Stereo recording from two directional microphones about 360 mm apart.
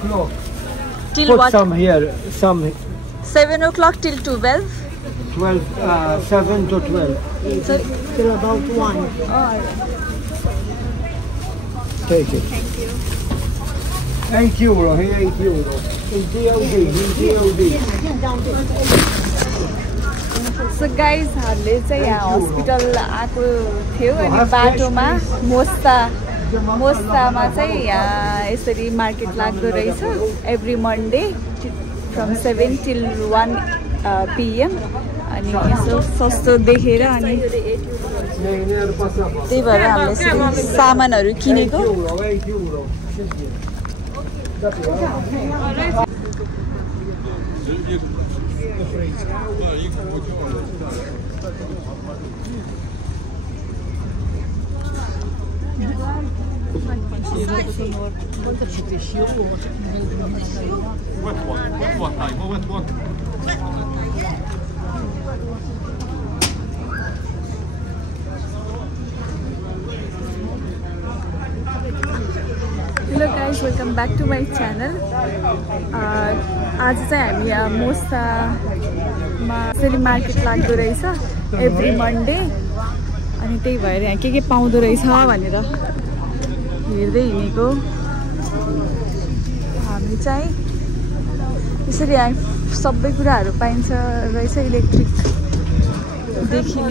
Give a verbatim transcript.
Clock. Till Put what? Some here, some. Seven o'clock till twelve. Twelve, uh, seven to twelve. So till about one. Oh. Take it. Thank you. Eight euro. Here, eight euro. In G L D, in G L D. So guys, हामीले चाहिँ यहाँ hospital आएको थियो अनि बाटोमा मोस्ता मोस्तामा चाहिँ यहाँ यसरी मार्केट लाग्दो रहेछ every Monday from seven till one PM अनि यसो सस्तो देखेर अनि त्यही भएर हामीले सामानहरू किनेको Hello guys, welcome back to my channel. Uh, आज चाहिँ हामी यहाँ मोस्तामा यसरी मार्केट लाग्दो रहेछ एभ्री मन्डे अनि त्यही भएर यहाँ के के पाउँदो रहेछ भनेर हेर्दै हिँडेको हामी चाहिँ यसरी यहाँ सबै कुराहरू पाइन्छ रहेछ इलेक्ट्रिकदेखि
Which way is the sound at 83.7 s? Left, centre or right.
Centre.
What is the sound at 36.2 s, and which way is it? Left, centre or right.
Speech, left.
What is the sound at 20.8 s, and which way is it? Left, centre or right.
Speech, centre.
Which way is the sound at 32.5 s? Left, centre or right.
Centre.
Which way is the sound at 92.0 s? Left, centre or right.
Centre.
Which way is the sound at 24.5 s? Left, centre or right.
Centre.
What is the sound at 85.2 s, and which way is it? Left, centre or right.
Speech, left.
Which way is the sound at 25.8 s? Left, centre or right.
Centre.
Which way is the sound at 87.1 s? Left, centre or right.
Centre.